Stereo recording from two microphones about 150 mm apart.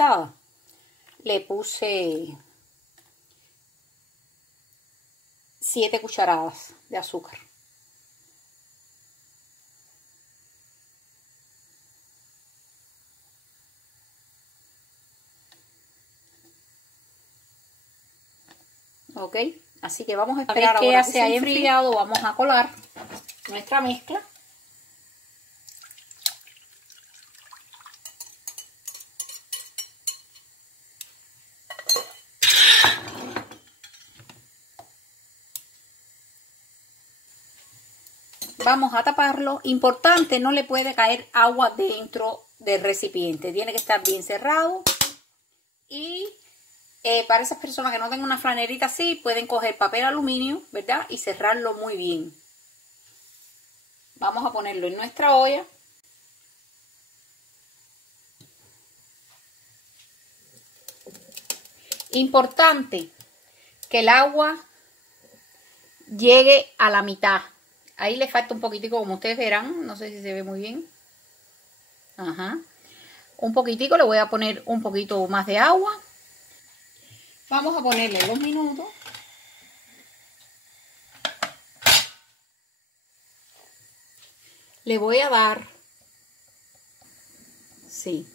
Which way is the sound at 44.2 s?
20° left (ahead or behind).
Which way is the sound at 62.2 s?
35° left (ahead or behind).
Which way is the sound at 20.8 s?
Centre (ahead or behind).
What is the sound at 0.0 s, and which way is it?
Speech, 20° left (ahead or behind).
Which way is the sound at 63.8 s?
5° right (ahead or behind).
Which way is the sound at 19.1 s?
20° left (ahead or behind).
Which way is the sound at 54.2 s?
40° left (ahead or behind).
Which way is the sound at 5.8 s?
30° left (ahead or behind).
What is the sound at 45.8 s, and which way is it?
A woman's voice, 10° left (ahead or behind).